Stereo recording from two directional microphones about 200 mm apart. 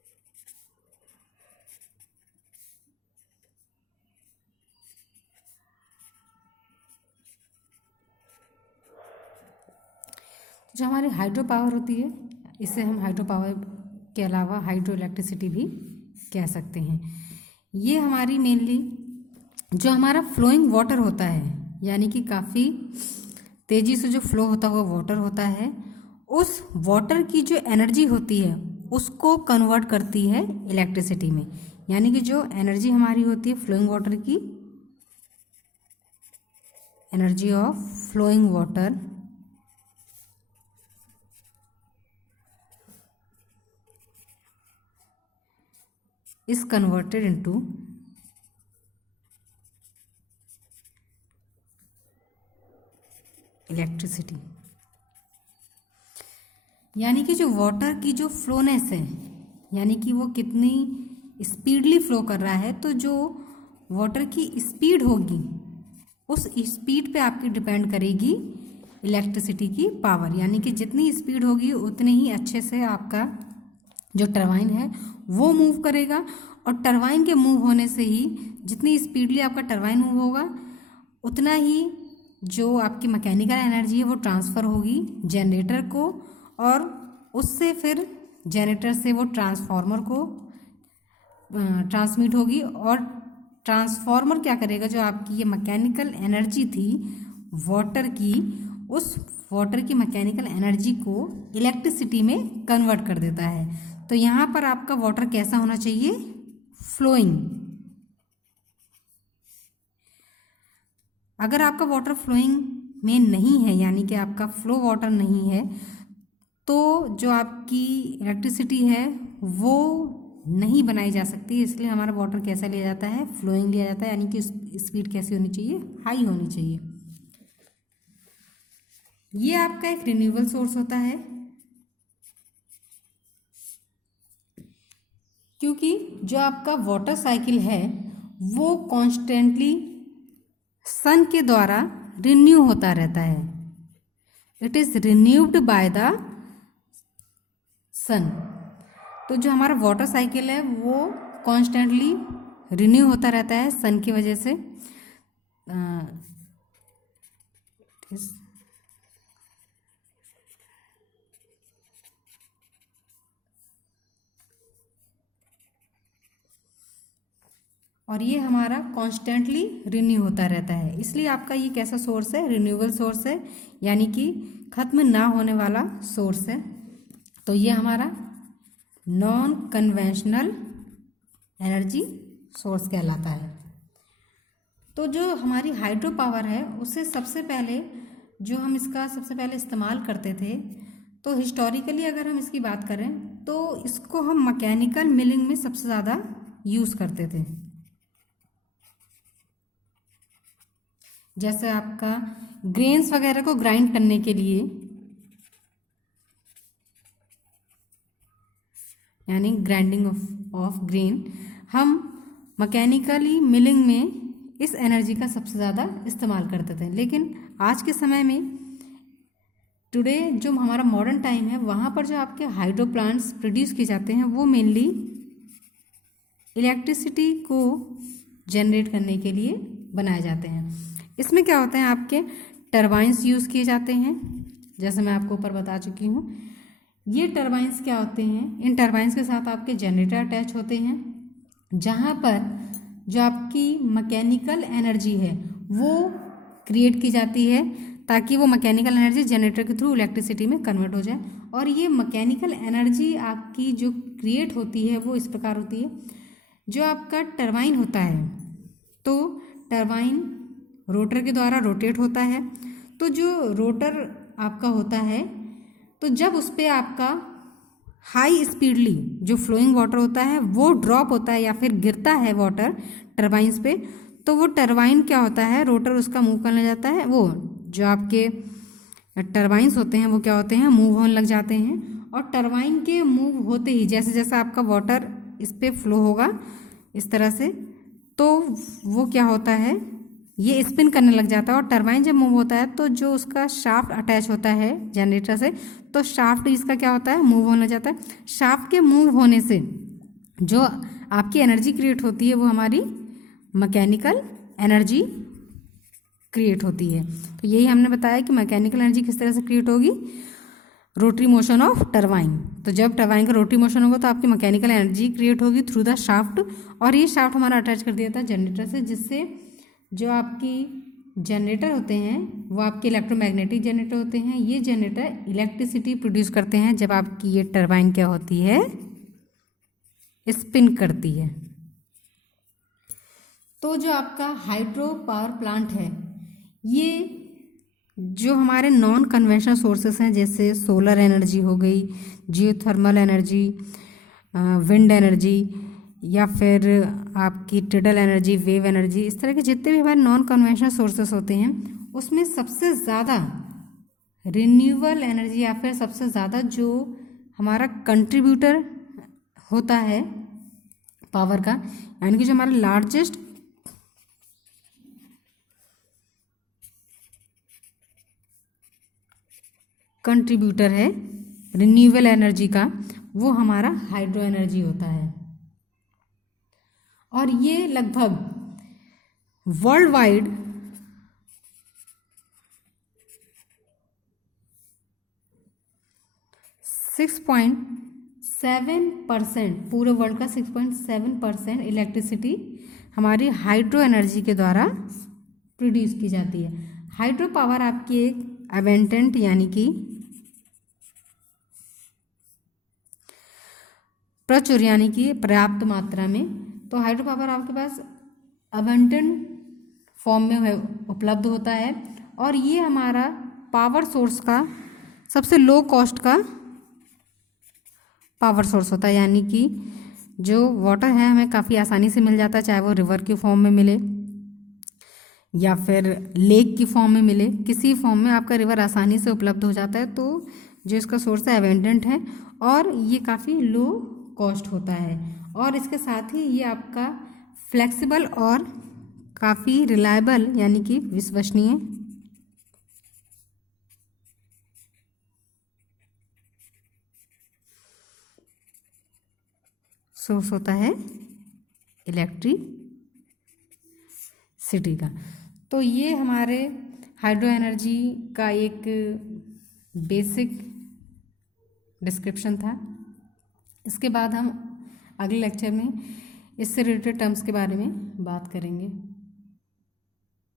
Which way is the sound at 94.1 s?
35° left (ahead or behind).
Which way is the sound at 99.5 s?
40° left (ahead or behind).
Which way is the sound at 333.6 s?
30° left (ahead or behind).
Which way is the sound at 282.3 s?
45° left (ahead or behind).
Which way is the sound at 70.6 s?
45° left (ahead or behind).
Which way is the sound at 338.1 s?
50° left (ahead or behind).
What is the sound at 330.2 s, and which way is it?
A woman's voice, 50° left (ahead or behind).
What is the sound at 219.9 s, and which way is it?
A woman's voice, 50° left (ahead or behind).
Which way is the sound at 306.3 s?
50° left (ahead or behind).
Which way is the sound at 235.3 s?
50° left (ahead or behind).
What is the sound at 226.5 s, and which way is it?
A woman's voice, 45° left (ahead or behind).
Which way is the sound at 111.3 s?
45° left (ahead or behind).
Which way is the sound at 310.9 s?
50° left (ahead or behind).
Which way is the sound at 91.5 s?
40° left (ahead or behind).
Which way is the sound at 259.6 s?
45° left (ahead or behind).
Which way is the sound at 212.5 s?
45° left (ahead or behind).